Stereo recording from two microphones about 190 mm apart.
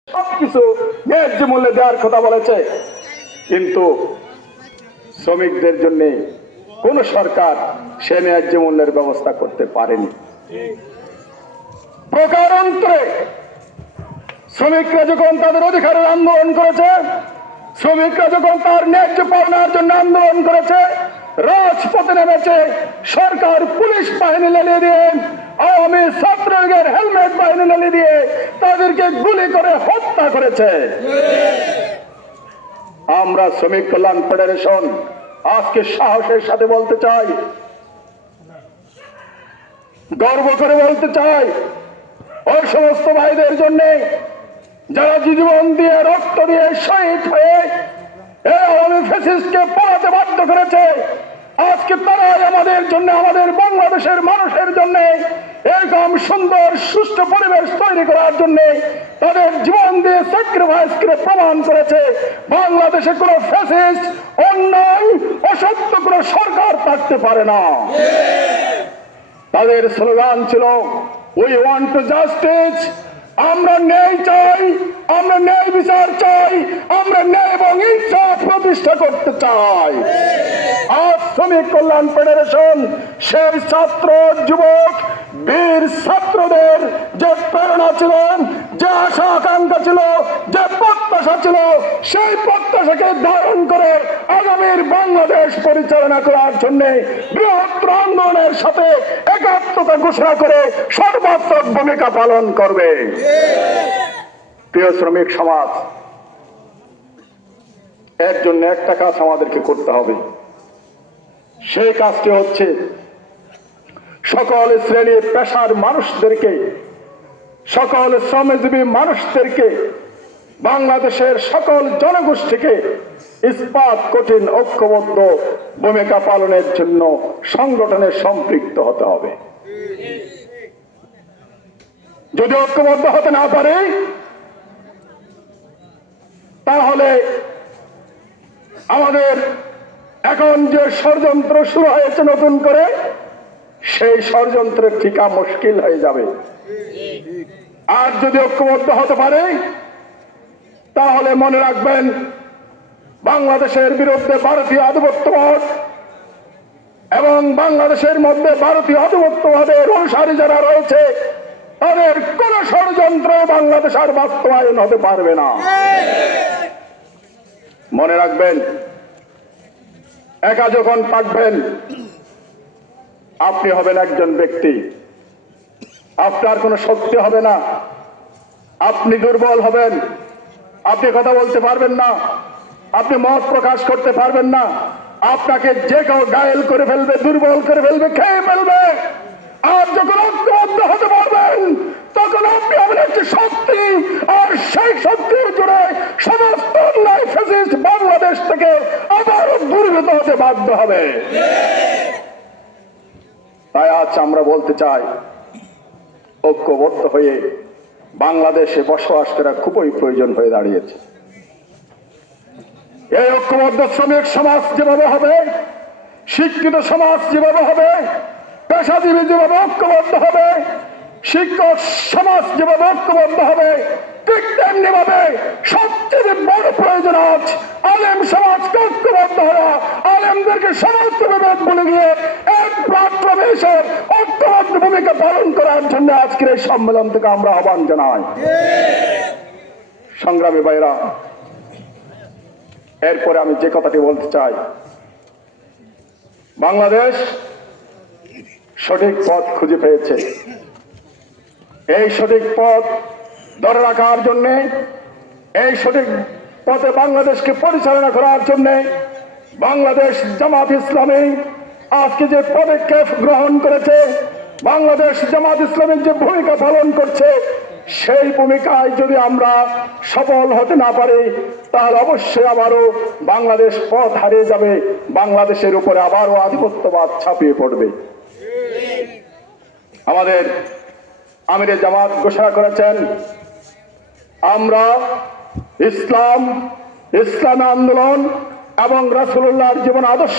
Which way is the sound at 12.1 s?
45° left (ahead or behind).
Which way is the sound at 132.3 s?
45° left (ahead or behind).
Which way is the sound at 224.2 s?
45° left (ahead or behind).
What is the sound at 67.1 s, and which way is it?
A man's voice, 40° left (ahead or behind).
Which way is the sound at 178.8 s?
45° left (ahead or behind).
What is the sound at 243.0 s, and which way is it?
A man's voice, 45° left (ahead or behind).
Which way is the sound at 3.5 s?
35° left (ahead or behind).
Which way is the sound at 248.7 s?
45° left (ahead or behind).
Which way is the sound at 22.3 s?
45° left (ahead or behind).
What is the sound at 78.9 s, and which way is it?
A man's voice, 45° left (ahead or behind).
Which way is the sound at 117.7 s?
40° left (ahead or behind).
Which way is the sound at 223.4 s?
45° left (ahead or behind).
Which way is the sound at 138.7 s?
45° left (ahead or behind).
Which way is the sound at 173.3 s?
45° left (ahead or behind).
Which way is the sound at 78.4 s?
30° left (ahead or behind).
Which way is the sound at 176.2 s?
45° left (ahead or behind).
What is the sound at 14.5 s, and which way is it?
A man's voice, 45° left (ahead or behind).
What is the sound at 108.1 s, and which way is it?
A man's voice, 20° left (ahead or behind).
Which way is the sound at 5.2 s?
45° left (ahead or behind).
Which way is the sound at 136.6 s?
45° left (ahead or behind).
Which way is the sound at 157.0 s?
45° left (ahead or behind).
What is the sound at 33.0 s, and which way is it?
A man's voice, 45° left (ahead or behind).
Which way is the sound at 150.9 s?
45° left (ahead or behind).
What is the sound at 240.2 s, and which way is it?
A man's voice, 45° left (ahead or behind).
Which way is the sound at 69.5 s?
40° left (ahead or behind).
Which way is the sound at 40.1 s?
45° left (ahead or behind).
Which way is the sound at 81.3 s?
20° left (ahead or behind).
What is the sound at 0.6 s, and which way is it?
A man's voice, 35° left (ahead or behind).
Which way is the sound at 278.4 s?
60° right (ahead or behind).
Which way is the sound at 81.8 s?
35° left (ahead or behind).